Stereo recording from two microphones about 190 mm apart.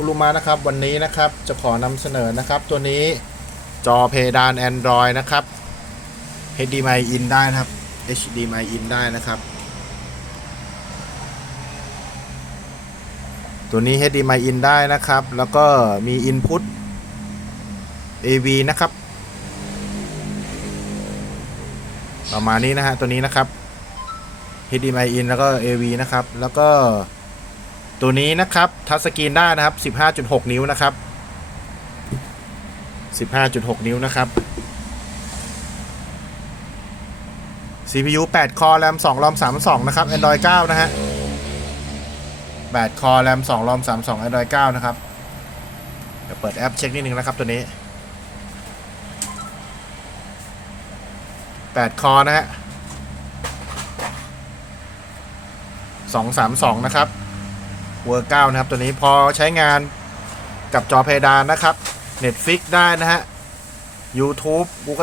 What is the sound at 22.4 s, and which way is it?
Speech, 10° left (ahead or behind).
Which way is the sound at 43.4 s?
Centre (ahead or behind).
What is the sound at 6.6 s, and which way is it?
Speech, 5° left (ahead or behind).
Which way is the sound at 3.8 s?
10° left (ahead or behind).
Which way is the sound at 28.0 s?
5° left (ahead or behind).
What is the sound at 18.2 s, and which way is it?
Speech, 15° left (ahead or behind).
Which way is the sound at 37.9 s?
15° left (ahead or behind).